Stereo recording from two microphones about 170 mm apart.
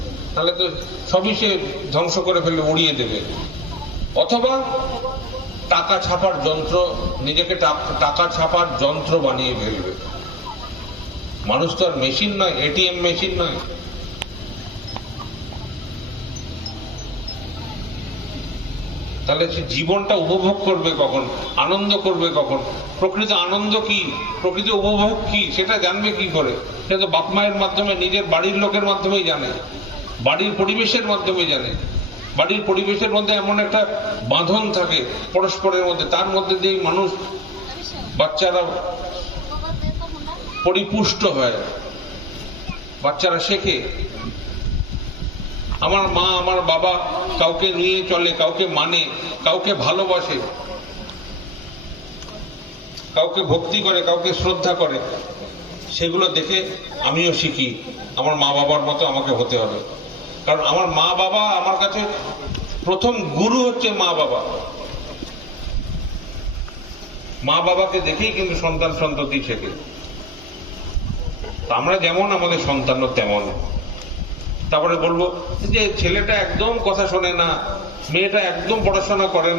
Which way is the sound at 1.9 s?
35° right (ahead or behind).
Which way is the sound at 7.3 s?
35° right (ahead or behind).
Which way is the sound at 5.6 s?
35° right (ahead or behind).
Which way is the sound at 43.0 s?
35° right (ahead or behind).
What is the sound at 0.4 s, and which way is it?
A man's voice, 35° right (ahead or behind).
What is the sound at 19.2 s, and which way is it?
A man's voice, 35° right (ahead or behind).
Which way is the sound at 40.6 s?
35° right (ahead or behind).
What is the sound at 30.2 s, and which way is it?
A man's voice, 35° right (ahead or behind).